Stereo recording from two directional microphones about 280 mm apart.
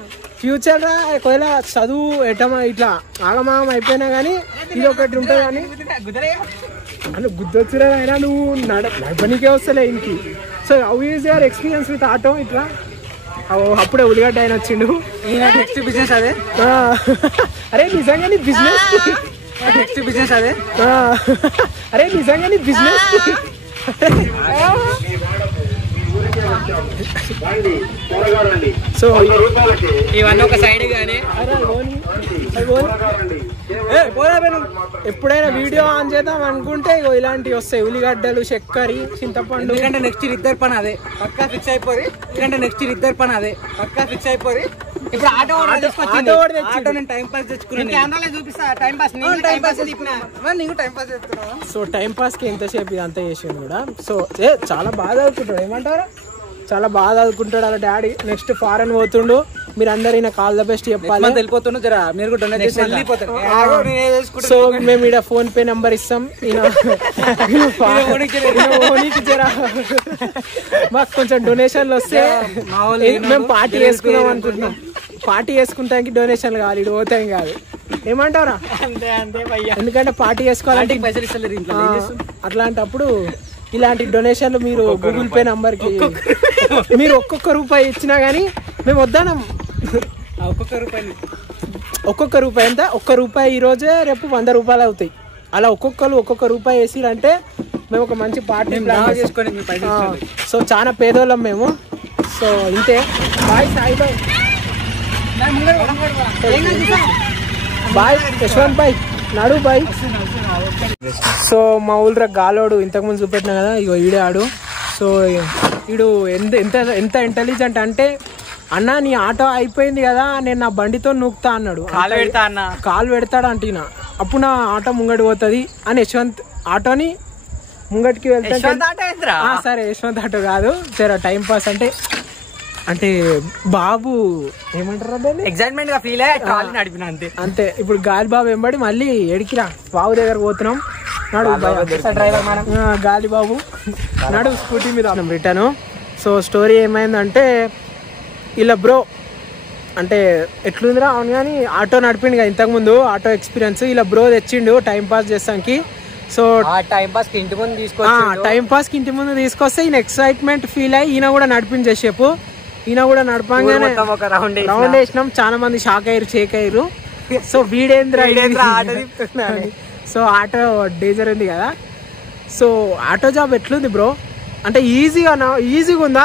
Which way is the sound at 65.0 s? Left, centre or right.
Right.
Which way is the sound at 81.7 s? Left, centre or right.
Right.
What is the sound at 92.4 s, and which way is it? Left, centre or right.
Speech, right.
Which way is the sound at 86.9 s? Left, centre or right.
Right.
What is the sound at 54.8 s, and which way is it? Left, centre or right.
Speech, right.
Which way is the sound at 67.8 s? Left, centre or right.
Right.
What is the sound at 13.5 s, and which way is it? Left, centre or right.
Speech, right.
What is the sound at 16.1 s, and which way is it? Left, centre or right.
Speech, right.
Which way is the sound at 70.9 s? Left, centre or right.
Right.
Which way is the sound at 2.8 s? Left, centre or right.
Right.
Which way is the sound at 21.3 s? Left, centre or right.
Right.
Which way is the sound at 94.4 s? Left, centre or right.
Right.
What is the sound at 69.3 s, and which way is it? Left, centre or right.
Speech, right.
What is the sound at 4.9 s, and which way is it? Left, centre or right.
Speech, right.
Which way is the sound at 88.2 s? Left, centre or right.
Right.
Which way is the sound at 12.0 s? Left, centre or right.
Right.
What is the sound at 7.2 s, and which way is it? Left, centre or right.
Speech, right.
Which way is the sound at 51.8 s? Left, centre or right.
Centre.